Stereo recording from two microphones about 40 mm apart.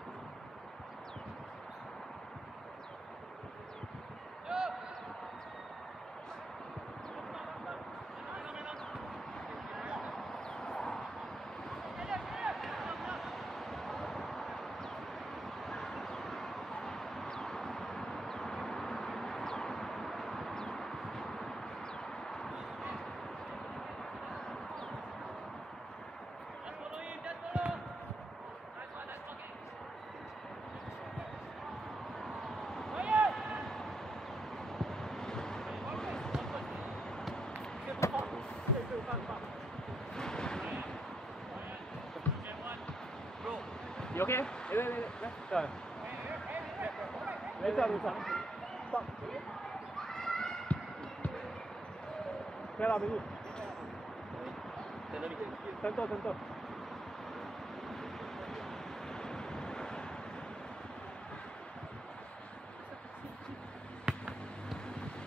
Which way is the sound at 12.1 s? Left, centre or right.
Centre.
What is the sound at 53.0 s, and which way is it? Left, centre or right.
Basketball bounce, centre.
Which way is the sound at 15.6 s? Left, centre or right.
Centre.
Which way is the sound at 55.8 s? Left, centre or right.
Left.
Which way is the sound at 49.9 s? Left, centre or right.
Centre.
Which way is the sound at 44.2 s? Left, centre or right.
Left.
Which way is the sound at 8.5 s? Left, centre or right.
Right.